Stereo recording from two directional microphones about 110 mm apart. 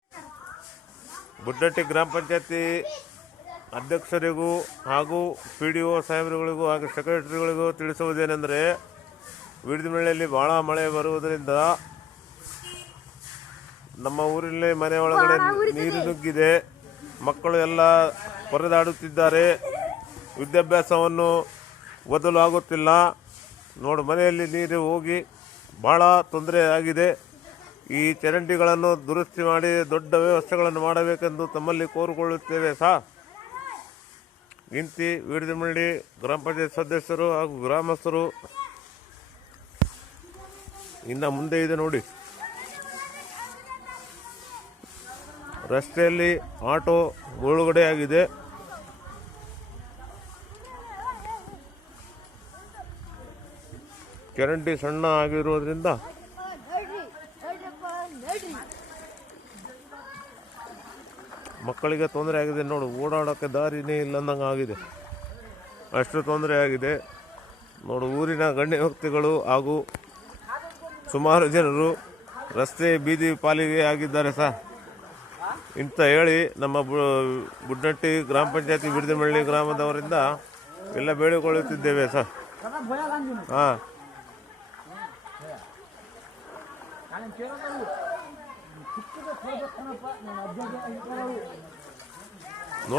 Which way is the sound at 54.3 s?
5° right (ahead or behind).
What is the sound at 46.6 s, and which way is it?
Speech, 10° left (ahead or behind).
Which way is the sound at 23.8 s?
20° left (ahead or behind).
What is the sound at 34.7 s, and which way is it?
Speech, 10° left (ahead or behind).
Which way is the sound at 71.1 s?
15° left (ahead or behind).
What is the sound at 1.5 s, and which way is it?
Speech, 15° left (ahead or behind).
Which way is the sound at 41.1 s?
5° left (ahead or behind).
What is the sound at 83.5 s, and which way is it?
Speech, 10° left (ahead or behind).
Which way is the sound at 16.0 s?
10° left (ahead or behind).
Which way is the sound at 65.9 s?
15° left (ahead or behind).